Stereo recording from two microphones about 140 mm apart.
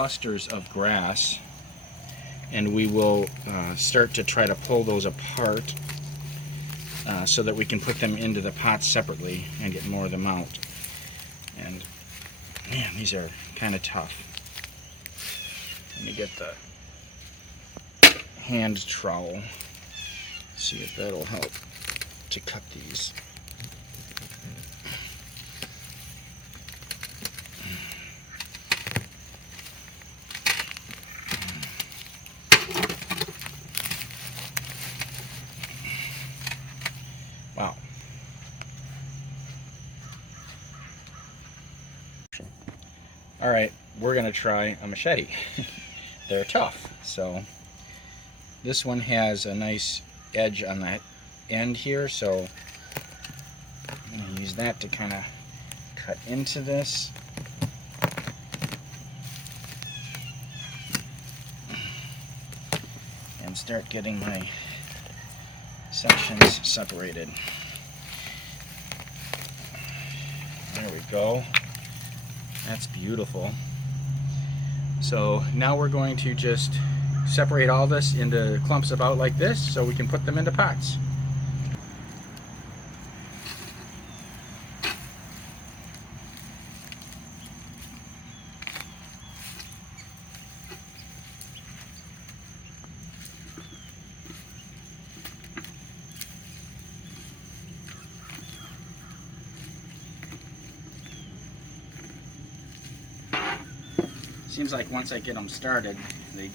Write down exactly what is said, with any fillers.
clusters of grass, and we will uh, start to try to pull those apart uh, so that we can put them into the pots separately and get more of them out. And man, these are kind of tough. Let me get the hand trowel, see if that'll help to cut these. Wow. All right, we're gonna try a machete. They're tough. So this one has a nice edge on that end here, so I'm gonna use that to kind of cut into this. And start getting my sections separated. There we go. That's beautiful. So now we're going to just separate all this into clumps about like this so we can put them into pots. Seems like once I get them started, they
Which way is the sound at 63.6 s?
35° left (ahead or behind).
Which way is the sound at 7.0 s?
50° left (ahead or behind).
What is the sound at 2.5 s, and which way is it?
Speech, 65° left (ahead or behind).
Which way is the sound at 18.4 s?
25° left (ahead or behind).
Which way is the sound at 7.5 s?
65° left (ahead or behind).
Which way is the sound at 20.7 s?
35° left (ahead or behind).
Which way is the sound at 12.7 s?
50° left (ahead or behind).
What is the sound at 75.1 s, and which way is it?
Speech, 40° left (ahead or behind).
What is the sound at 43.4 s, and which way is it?
Speech, 50° left (ahead or behind).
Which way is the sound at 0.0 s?
40° left (ahead or behind).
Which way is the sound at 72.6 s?
30° left (ahead or behind).